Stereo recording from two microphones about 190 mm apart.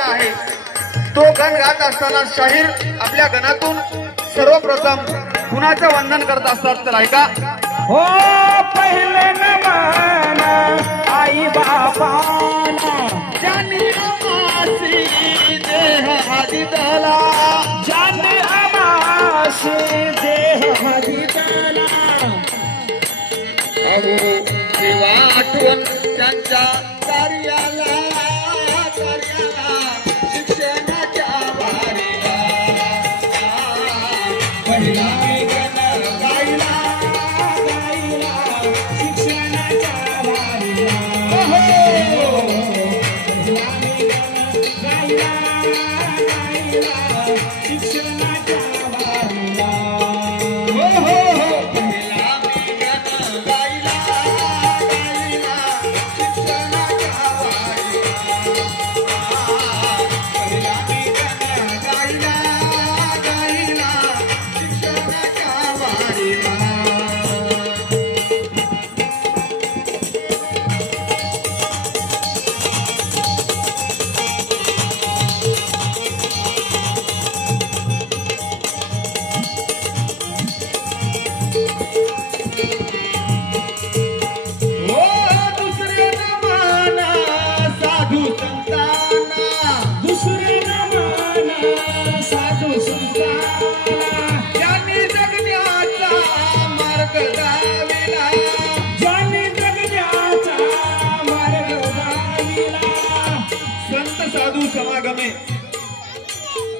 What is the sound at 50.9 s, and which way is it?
Music, 70° right (ahead or behind).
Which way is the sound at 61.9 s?
40° right (ahead or behind).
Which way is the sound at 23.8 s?
60° right (ahead or behind).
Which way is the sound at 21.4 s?
65° right (ahead or behind).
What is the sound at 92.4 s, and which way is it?
Music, 50° right (ahead or behind).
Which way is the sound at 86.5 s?
45° right (ahead or behind).